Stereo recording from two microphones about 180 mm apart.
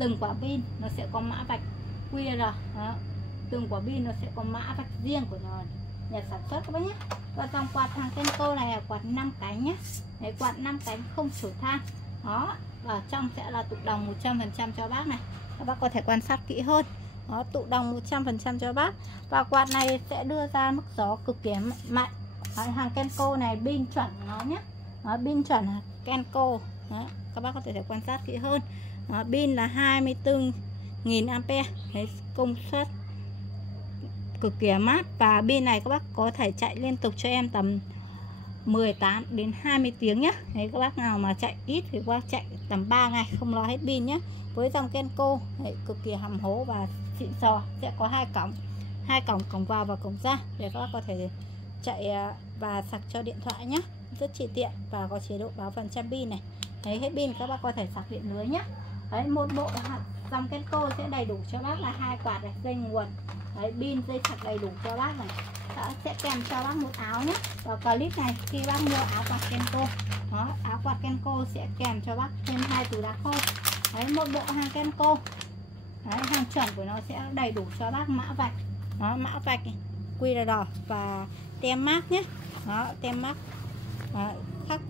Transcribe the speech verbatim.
Từng quả pin nó sẽ có mã vạch quy rờ. Đó. Từng quả pin nó sẽ có mã vạch riêng của nhà, nhà sản xuất các bác nhé. Và dòng quạt hàng Kenco này là quạt năm cánh nhé. Đấy, quạt năm cánh không sủi than. Đó, và trong sẽ là tụ đồng một trăm phần trăm cho bác này. Các bác có thể quan sát kỹ hơn. Đó, tụ đồng một trăm phần trăm cho bác. Và quạt này sẽ đưa ra mức gió cực kỳ mạnh. Đó, hàng Kenco này pin chuẩn nó nhé. Đó, pin chuẩn Kenco. Đó, các bác có thể quan sát kỹ hơn. Đó, pin là hai mươi tư nghìn ampe. Đấy, công suất cực kỳ mát. Và pin này các bác có thể chạy liên tục cho em tầm mười tám đến hai mươi tiếng nhé. Đấy, các bác nào mà chạy ít thì các bác chạy tầm ba ngày không lo hết pin nhé. Với dòng Kenco đấy, cực kỳ hầm hố và xịn sò, sẽ có hai cổng, hai cổng cổng vào và cổng ra để các bác có thể chạy và sạc cho điện thoại nhé. Rất chi tiện và có chế độ báo phần trăm pin này. Đấy, hết pin các bác có thể sạc điện lưới nhé. Đấy, một bộ dòng Kenco sẽ đầy đủ cho bác là hai quạt này, dây nguồn, đấy, pin, dây sạc đầy đủ cho bác này. Đó, sẽ kèm cho bác một áo nhé. Và clip này khi bác mua áo quạt Kenco, đó, áo quạt Kenco sẽ kèm cho bác thêm hai túi đá khô. Đấy, một bộ hàng Kenco. Đấy, hàng chuẩn của nó sẽ đầy đủ cho bác mã vạch, đó, mã vạch quy rờ và tem mác nhé. Đó, tem mác khắc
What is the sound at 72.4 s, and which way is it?
Speech, centre (ahead or behind).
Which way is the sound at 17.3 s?
30° left (ahead or behind).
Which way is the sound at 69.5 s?
Centre (ahead or behind).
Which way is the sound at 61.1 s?
30° left (ahead or behind).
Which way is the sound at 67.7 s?
30° left (ahead or behind).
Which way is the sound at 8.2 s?
5° left (ahead or behind).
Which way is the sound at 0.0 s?
30° left (ahead or behind).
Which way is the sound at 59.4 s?
5° left (ahead or behind).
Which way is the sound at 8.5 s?
25° left (ahead or behind).